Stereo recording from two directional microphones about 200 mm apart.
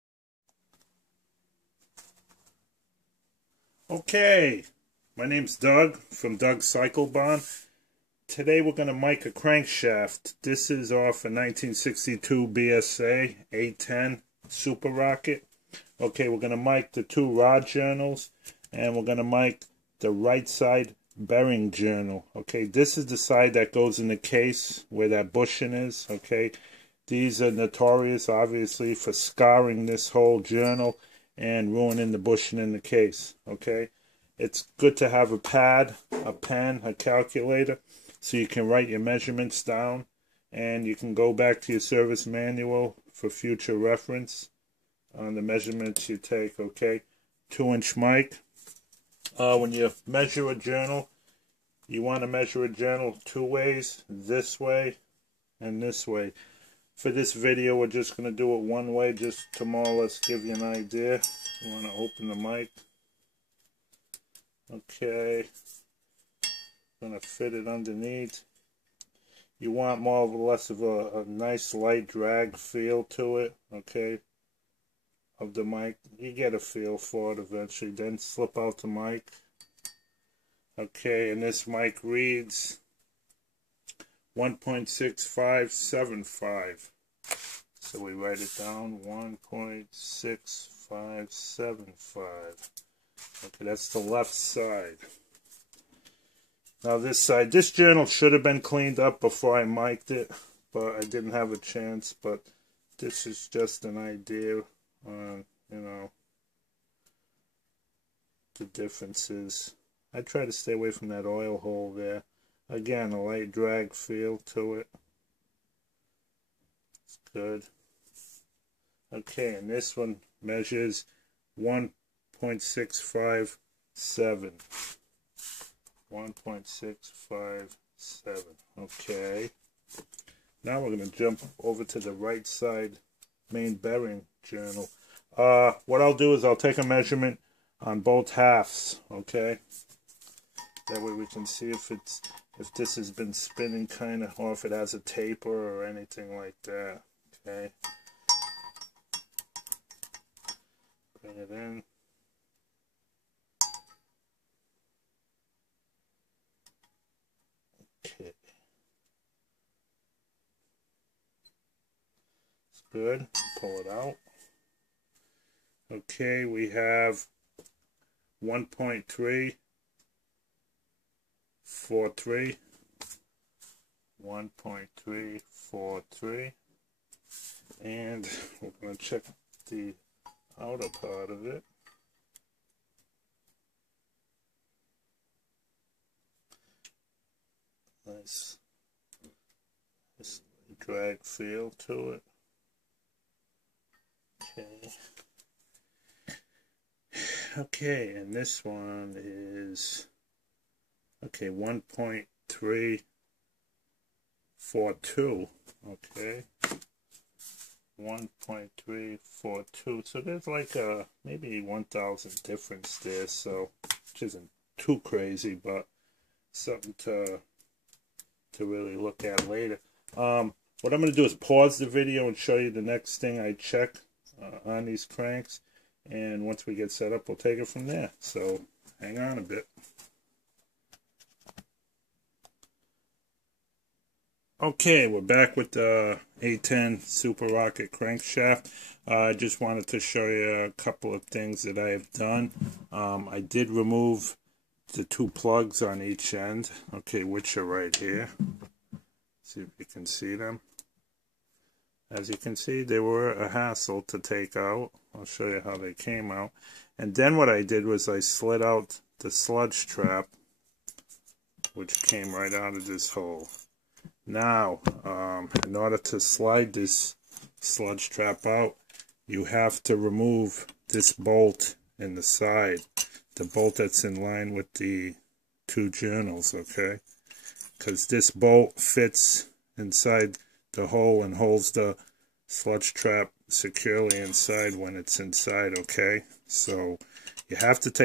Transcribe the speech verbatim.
Okay, my name's Doug from Doug Cycle Barn. Today we're going to mic a crankshaft. This is off a nineteen sixty-two B S A A ten Super Rocket. Okay, we're going to mic the two rod journals, and we're going to mic the right side bearing journal. Okay, this is the side that goes in the case where that bushing is. Okay, these are notorious, obviously, for scarring this whole journal and ruining the bushing in the case. Okay, it's good to have a pad, a pen, a calculator, so you can write your measurements down, and you can go back to your service manual for future reference on the measurements you take. Okay, two inch mic. Uh, when you measure a journal, you want to measure a journal two ways, this way and this way. For this video, we're just going to do it one way, just to more or less give you an idea. You want to open the mic. Okay. Going to fit it underneath. You want more or less of a, a nice light drag feel to it, okay, of the mic. You get a feel for it eventually. Then slip out the mic. Okay, and this mic reads one point six five seven five. So we write it down, one point six five seven five. Okay, that's the left side. Now this side, this journal should have been cleaned up before I mic'd it, but I didn't have a chance. But this is just an idea on, you know, the differences. I try to stay away from that oil hole there. Again, a light drag feel to it. It's good. Okay, and this one measures one point six five seven. one point six five seven. Okay. Now we're going to jump over to the right side main bearing journal. Uh, what I'll do is I'll take a measurement on both halves. Okay. That way we can see if it's if this has been spinning kind of, or if it has a taper or anything like that. Okay. Bring it in. Okay. It's good. Pull it out. Okay, we have one point three four three. one point three four three. And we're going to check the outer part of it. Nice, nice drag feel to it. Okay. Okay, and this one is okay, one point three four two. Okay. one point three four two. So there's like a maybe one thousand difference there, so which isn't too crazy, but something to to really look at later. Um, what I'm going to do is pause the video and show you the next thing I check uh, on these cranks, and once we get set up, we'll take it from there. So hang on a bit. Okay, we're back with the A ten Super Rocket crankshaft. I uh, just wanted to show you a couple of things that I have done. Um, I did remove the two plugs on each end, okay, which are right here. See if you can see them. As you can see, they were a hassle to take out. I'll show you how they came out. And then what I did was I slid out the sludge trap, which came right out of this hole. Now, um, in order to slide this sludge trap out, you have to remove this bolt in the side, the bolt that's in line with the two journals, okay? Because this bolt fits inside the hole and holds the sludge trap securely inside when it's inside, okay? So you have to take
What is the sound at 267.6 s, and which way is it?
Speech, 40° right (ahead or behind).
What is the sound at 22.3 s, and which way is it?
Speech, 35° right (ahead or behind).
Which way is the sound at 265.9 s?
20° right (ahead or behind).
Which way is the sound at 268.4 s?
55° right (ahead or behind).